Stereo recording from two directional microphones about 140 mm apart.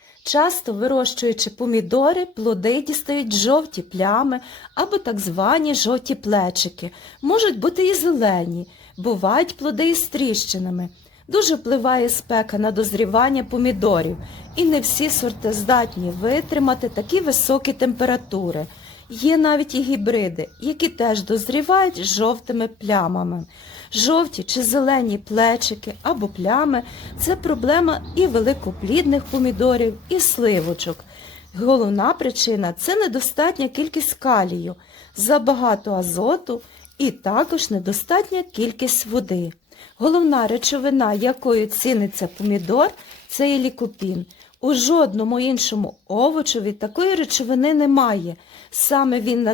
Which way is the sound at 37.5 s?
45° left (ahead or behind).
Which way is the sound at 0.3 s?
30° left (ahead or behind).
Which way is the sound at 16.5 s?
35° left (ahead or behind).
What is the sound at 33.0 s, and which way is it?
Speech, 35° left (ahead or behind).